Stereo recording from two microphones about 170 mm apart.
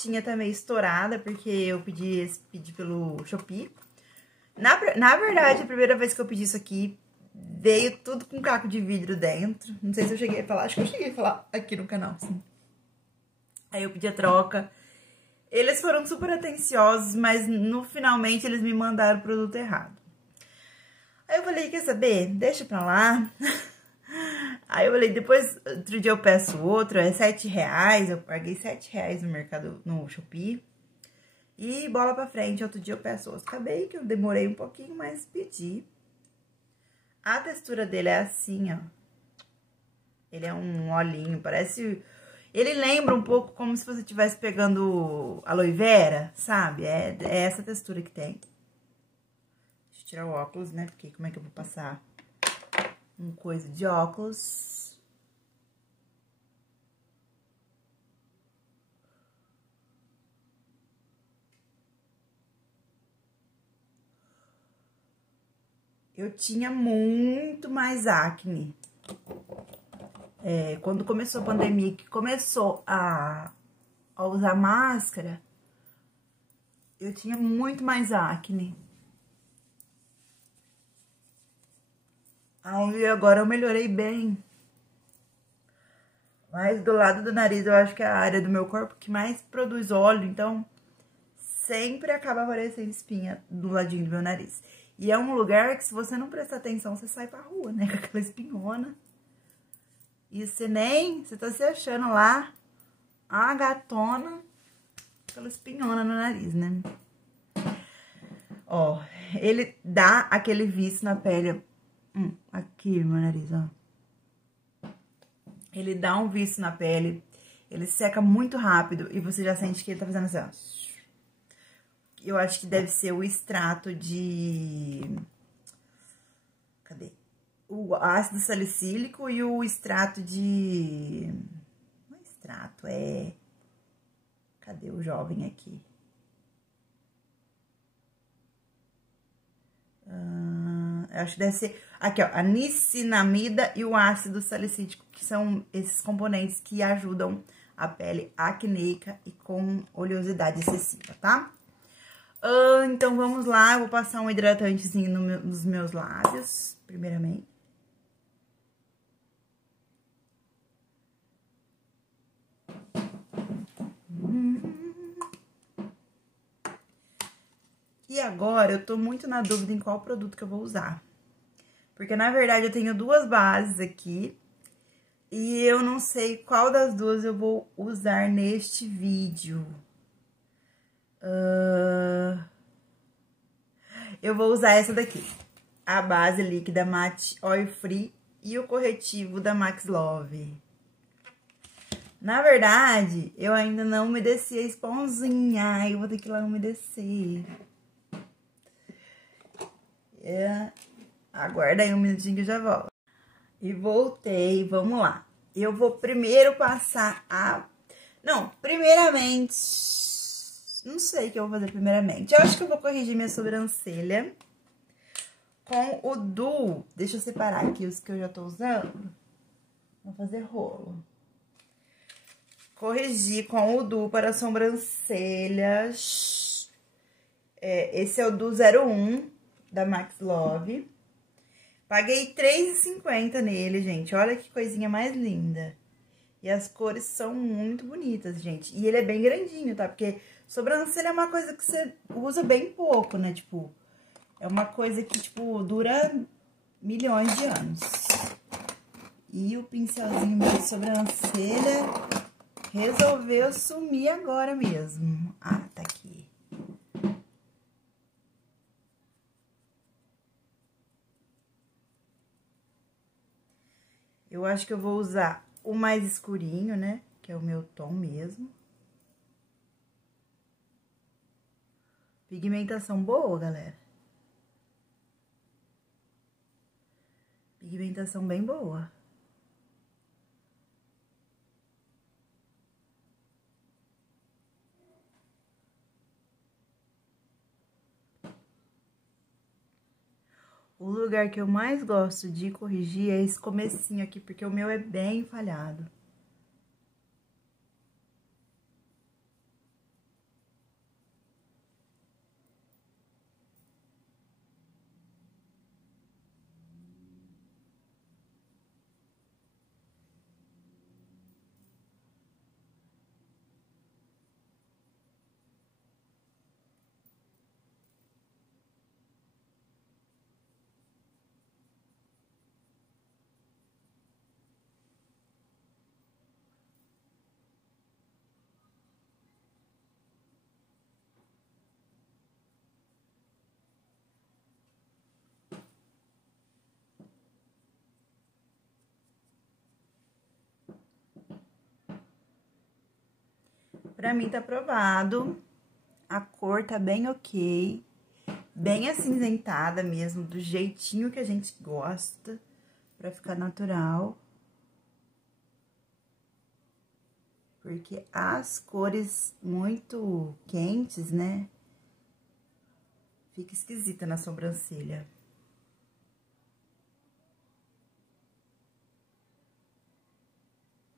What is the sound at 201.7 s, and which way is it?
Speech, 15° right (ahead or behind).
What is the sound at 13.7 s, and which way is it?
Speech, 10° right (ahead or behind).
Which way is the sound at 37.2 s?
10° right (ahead or behind).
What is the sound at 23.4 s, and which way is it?
Speech, 15° right (ahead or behind).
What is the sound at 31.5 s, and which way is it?
Speech, 15° right (ahead or behind).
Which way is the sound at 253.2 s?
40° right (ahead or behind).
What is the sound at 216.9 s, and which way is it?
Speech, 20° right (ahead or behind).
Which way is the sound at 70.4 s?
10° right (ahead or behind).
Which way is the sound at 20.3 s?
5° right (ahead or behind).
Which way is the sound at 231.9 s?
15° right (ahead or behind).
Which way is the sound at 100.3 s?
10° right (ahead or behind).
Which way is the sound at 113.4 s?
25° right (ahead or behind).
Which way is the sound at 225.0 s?
15° left (ahead or behind).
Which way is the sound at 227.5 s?
5° right (ahead or behind).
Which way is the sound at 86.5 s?
10° right (ahead or behind).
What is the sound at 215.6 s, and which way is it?
Speech, 5° right (ahead or behind).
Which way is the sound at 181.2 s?
10° right (ahead or behind).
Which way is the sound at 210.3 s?
20° right (ahead or behind).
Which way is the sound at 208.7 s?
20° right (ahead or behind).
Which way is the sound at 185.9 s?
10° right (ahead or behind).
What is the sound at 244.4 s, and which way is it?
Dishes, 40° right (ahead or behind).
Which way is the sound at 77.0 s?
10° right (ahead or behind).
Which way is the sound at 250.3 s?
25° right (ahead or behind).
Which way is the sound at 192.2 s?
15° right (ahead or behind).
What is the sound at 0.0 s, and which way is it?
Speech, centre (ahead or behind).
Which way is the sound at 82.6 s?
5° right (ahead or behind).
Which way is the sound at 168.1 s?
20° right (ahead or behind).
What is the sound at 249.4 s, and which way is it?
Speech, 45° right (ahead or behind).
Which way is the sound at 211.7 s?
25° right (ahead or behind).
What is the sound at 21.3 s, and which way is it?
Speech, 5° right (ahead or behind).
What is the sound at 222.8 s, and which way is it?
A woman's voice, 10° right (ahead or behind).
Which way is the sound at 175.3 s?
15° right (ahead or behind).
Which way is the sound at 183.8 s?
15° right (ahead or behind).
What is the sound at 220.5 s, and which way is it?
Speech, 30° left (ahead or behind).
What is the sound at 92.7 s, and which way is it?
A woman's voice, centre (ahead or behind).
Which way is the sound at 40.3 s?
10° right (ahead or behind).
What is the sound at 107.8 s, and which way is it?
Speech, 10° right (ahead or behind).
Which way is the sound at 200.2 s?
25° right (ahead or behind).